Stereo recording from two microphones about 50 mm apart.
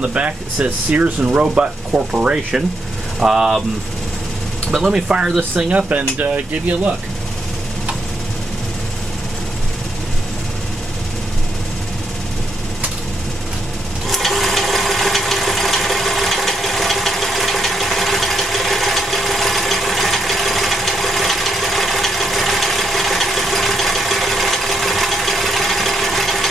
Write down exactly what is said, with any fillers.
On the back it says Sears and Roebuck Corporation. Um, but let me fire this thing up and uh, give you a look.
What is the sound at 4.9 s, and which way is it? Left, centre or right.
Speech, centre.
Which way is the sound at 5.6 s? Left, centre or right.
Right.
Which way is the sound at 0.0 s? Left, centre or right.
Right.